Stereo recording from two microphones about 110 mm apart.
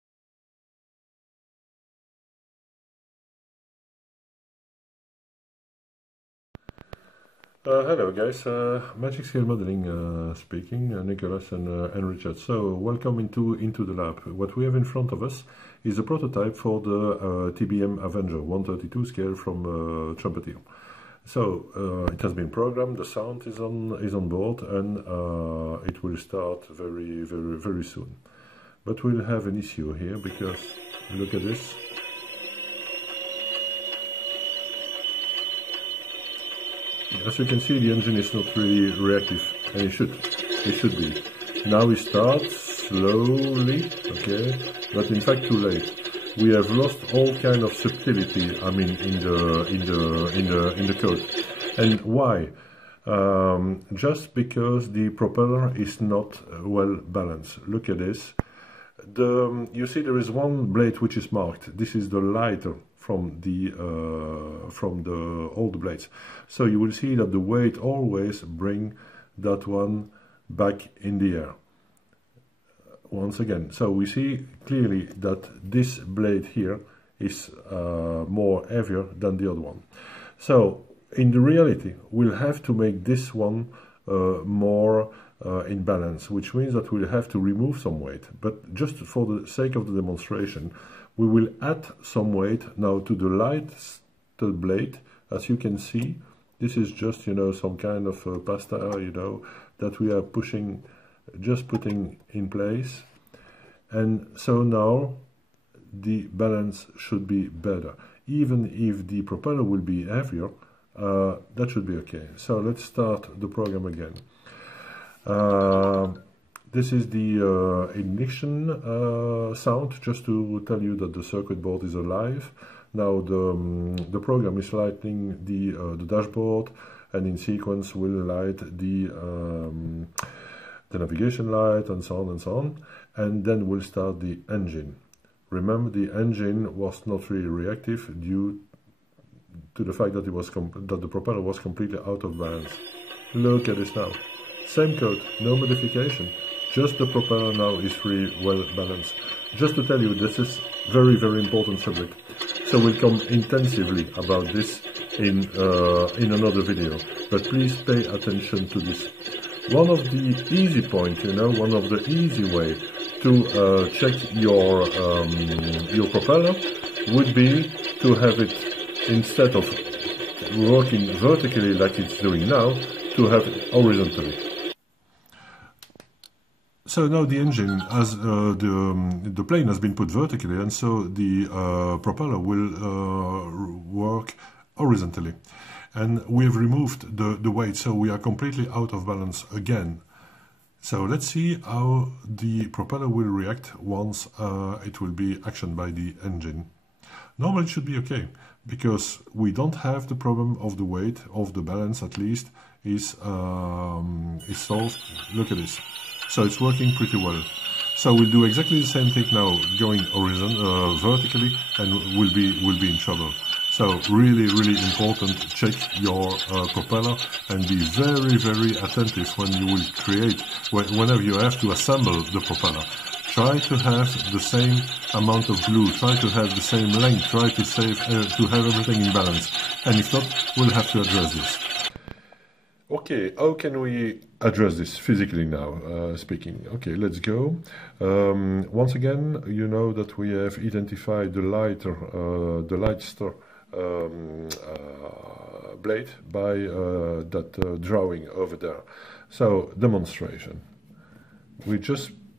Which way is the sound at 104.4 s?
15° left (ahead or behind).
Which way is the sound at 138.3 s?
20° left (ahead or behind).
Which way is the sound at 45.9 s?
25° right (ahead or behind).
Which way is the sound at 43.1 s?
25° right (ahead or behind).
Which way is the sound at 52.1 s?
15° left (ahead or behind).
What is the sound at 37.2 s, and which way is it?
Speech, 20° left (ahead or behind).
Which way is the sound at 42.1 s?
25° right (ahead or behind).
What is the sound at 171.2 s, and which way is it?
Speech, 15° left (ahead or behind).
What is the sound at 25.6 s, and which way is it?
Speech, 15° left (ahead or behind).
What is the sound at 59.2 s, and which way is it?
Speech, 15° left (ahead or behind).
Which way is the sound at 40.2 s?
25° right (ahead or behind).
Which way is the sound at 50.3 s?
20° left (ahead or behind).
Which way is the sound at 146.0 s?
20° right (ahead or behind).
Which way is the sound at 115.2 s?
20° left (ahead or behind).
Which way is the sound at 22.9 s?
15° left (ahead or behind).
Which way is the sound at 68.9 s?
20° left (ahead or behind).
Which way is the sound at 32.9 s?
25° right (ahead or behind).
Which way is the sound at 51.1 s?
25° right (ahead or behind).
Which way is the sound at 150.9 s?
20° left (ahead or behind).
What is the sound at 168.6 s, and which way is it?
Music, 20° right (ahead or behind).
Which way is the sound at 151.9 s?
20° right (ahead or behind).